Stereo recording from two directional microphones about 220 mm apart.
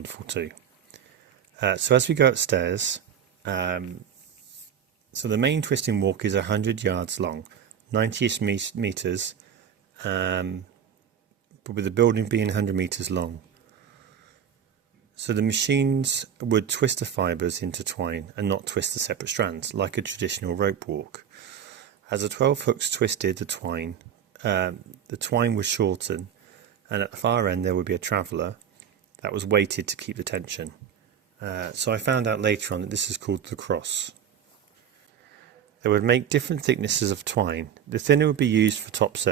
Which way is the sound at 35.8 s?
50° right (ahead or behind).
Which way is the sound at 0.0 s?
55° right (ahead or behind).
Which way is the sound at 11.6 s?
55° right (ahead or behind).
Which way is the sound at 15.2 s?
50° right (ahead or behind).